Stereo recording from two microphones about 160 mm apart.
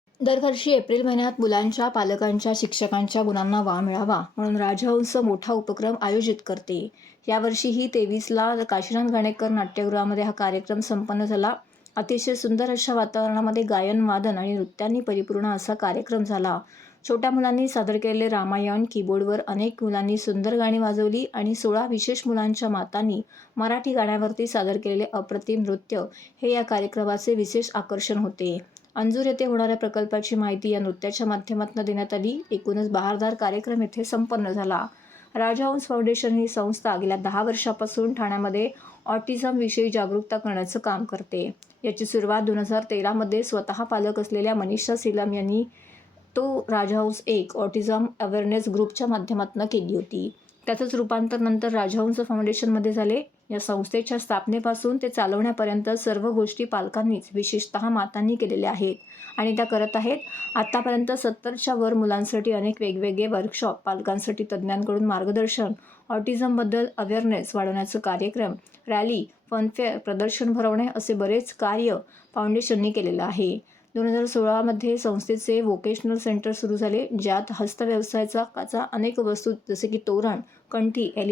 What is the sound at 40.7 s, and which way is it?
Speech, 15° left (ahead or behind).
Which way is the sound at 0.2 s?
35° left (ahead or behind).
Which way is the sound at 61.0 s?
10° left (ahead or behind).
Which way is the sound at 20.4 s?
20° left (ahead or behind).